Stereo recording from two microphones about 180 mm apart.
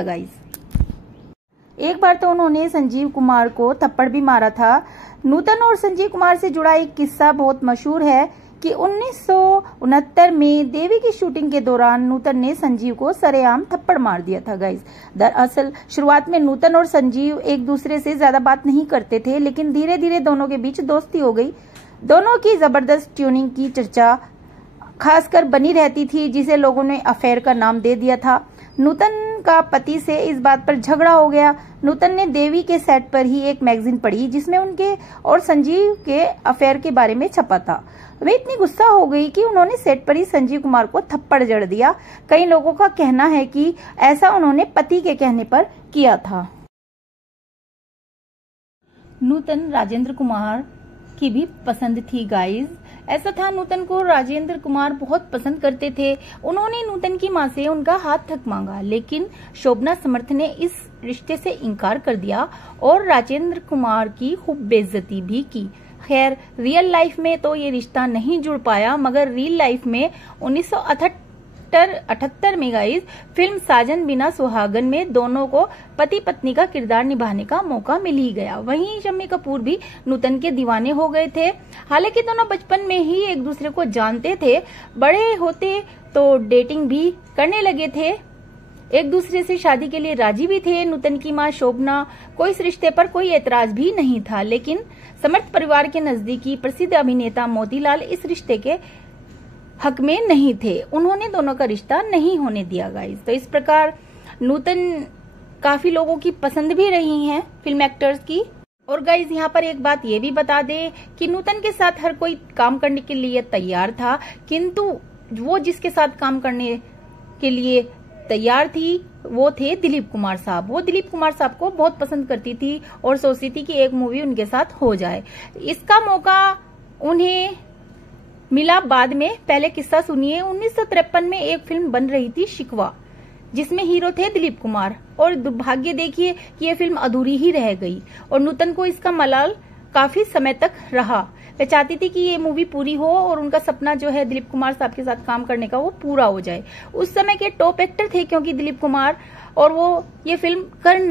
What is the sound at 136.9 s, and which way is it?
A woman's voice, 10° left (ahead or behind).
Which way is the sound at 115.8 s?
5° left (ahead or behind).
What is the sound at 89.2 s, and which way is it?
A woman's voice, 10° right (ahead or behind).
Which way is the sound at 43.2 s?
10° right (ahead or behind).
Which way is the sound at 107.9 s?
Centre (ahead or behind).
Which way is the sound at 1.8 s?
20° right (ahead or behind).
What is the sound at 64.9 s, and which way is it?
A woman's voice, 5° left (ahead or behind).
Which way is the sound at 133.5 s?
5° left (ahead or behind).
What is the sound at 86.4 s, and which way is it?
A woman's voice, 5° right (ahead or behind).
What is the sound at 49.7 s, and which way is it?
A woman's voice, 10° right (ahead or behind).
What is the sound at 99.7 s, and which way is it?
A woman's voice, 5° right (ahead or behind).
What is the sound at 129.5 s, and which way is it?
A woman's voice, 5° left (ahead or behind).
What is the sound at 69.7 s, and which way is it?
A woman's voice, 5° left (ahead or behind).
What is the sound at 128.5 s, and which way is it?
A woman's voice, 5° left (ahead or behind).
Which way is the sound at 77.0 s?
Centre (ahead or behind).